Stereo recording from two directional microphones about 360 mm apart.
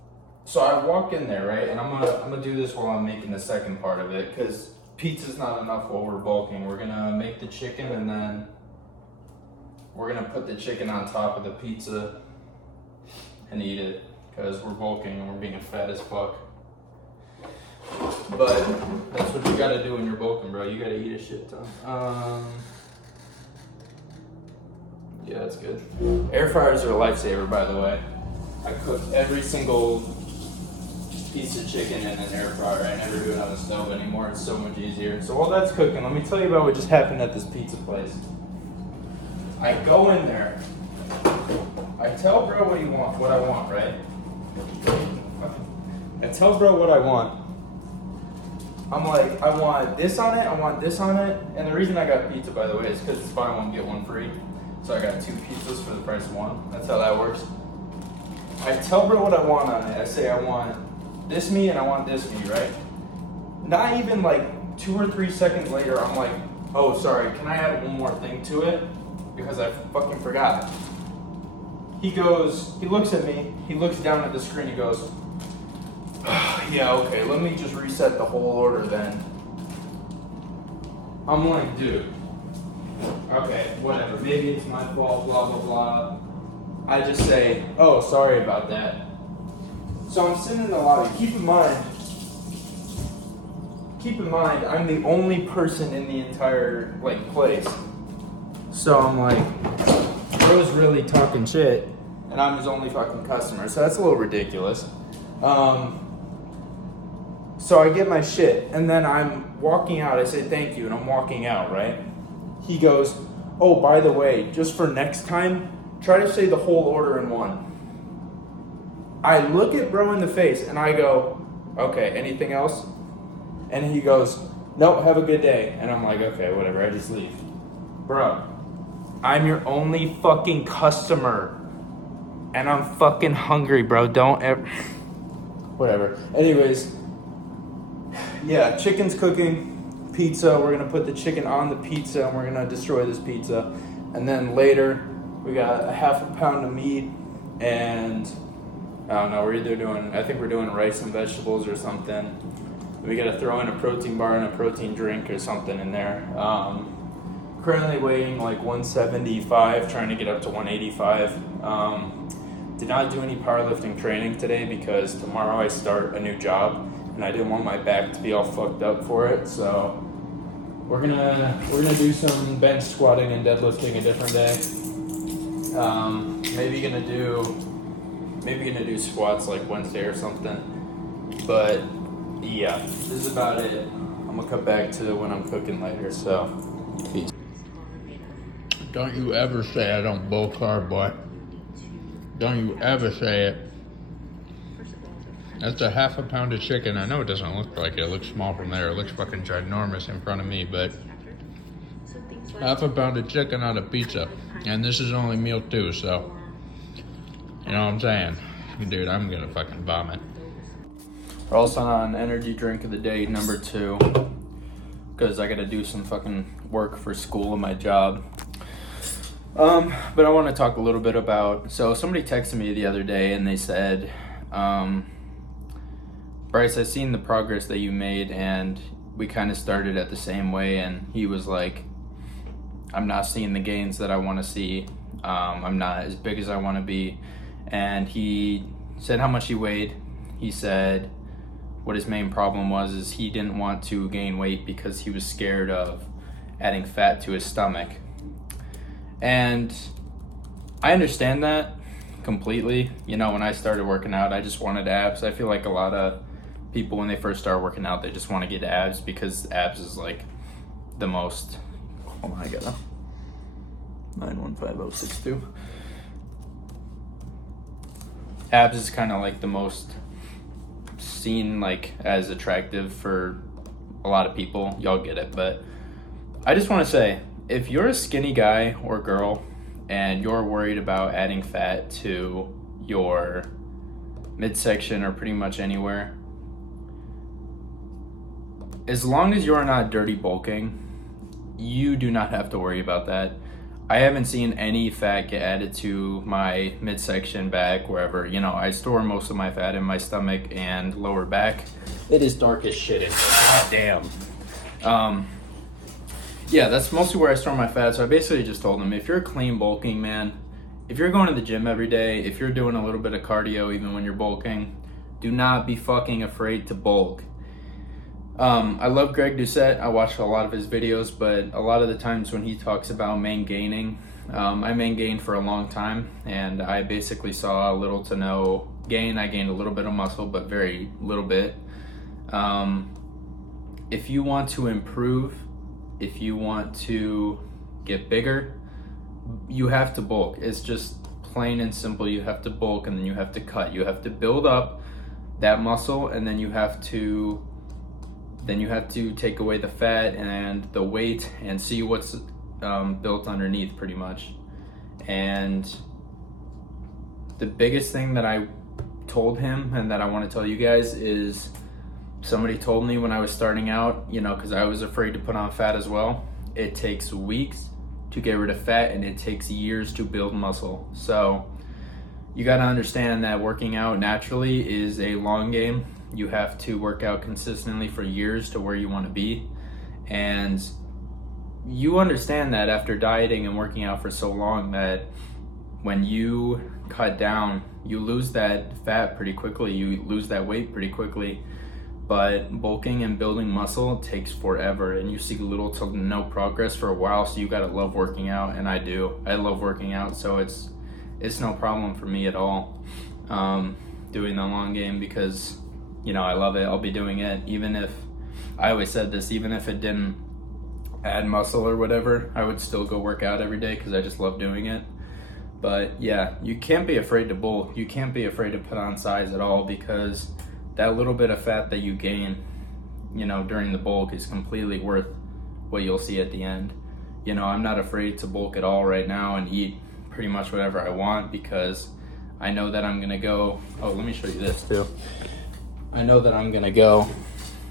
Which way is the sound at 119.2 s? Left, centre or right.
Centre.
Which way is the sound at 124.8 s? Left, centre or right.
Centre.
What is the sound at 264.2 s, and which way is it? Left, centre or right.
Speech, centre.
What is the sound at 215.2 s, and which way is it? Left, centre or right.
Speech, centre.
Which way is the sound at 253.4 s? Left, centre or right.
Centre.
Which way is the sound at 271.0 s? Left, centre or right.
Centre.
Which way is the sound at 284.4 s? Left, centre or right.
Centre.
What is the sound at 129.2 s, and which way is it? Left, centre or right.
Speech, centre.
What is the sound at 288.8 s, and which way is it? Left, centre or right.
Speech, centre.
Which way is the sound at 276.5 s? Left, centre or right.
Centre.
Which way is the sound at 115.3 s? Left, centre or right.
Centre.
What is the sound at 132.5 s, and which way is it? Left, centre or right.
Speech, centre.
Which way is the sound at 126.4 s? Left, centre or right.
Centre.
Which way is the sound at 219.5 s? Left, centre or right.
Centre.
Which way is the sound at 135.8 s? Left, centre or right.
Centre.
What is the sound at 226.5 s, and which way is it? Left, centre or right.
Speech, centre.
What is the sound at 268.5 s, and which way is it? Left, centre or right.
Speech, centre.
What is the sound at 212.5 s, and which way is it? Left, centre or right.
Speech, centre.